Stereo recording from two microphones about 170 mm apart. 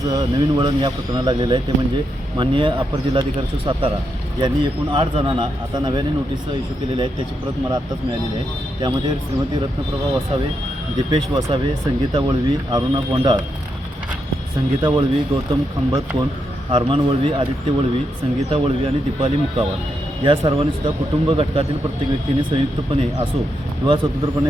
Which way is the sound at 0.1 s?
25° right (ahead or behind).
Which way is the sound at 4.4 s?
25° right (ahead or behind).